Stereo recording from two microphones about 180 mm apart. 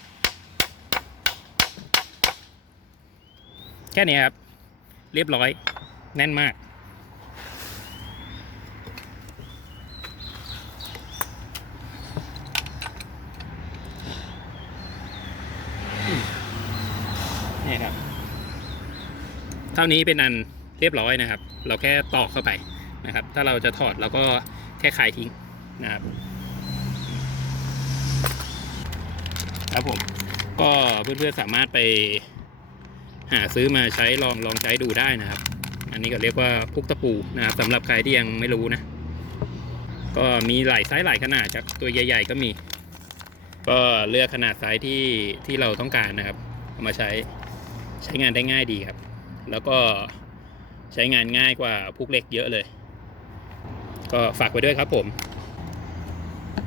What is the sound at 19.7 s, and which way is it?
A man's voice, 65° left (ahead or behind).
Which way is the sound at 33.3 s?
60° left (ahead or behind).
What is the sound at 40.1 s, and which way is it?
Speech, 65° left (ahead or behind).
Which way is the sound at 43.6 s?
50° left (ahead or behind).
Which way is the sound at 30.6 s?
60° left (ahead or behind).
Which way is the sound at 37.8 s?
65° left (ahead or behind).